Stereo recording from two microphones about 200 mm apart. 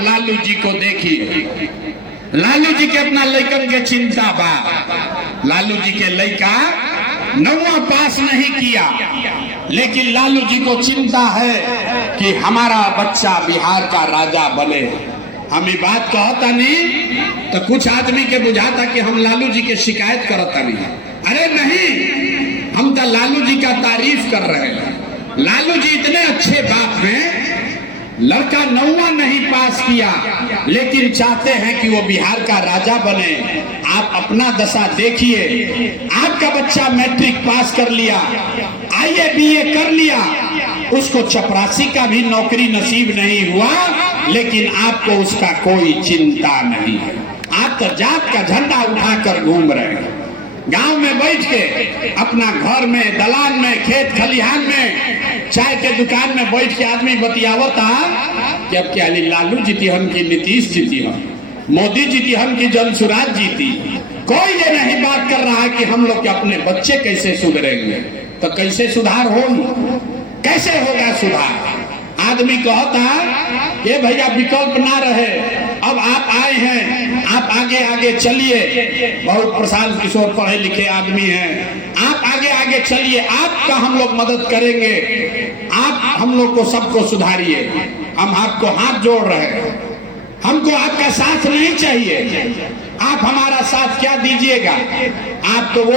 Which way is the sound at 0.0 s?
50° right (ahead or behind).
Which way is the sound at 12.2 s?
5° right (ahead or behind).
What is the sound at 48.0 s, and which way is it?
A man's voice, 40° left (ahead or behind).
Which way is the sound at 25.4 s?
55° left (ahead or behind).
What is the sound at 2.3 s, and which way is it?
A man's voice, 55° right (ahead or behind).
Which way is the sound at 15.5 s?
40° left (ahead or behind).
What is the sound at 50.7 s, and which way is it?
A man's voice, 45° left (ahead or behind).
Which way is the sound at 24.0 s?
55° left (ahead or behind).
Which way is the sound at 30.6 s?
50° left (ahead or behind).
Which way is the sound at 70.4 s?
40° left (ahead or behind).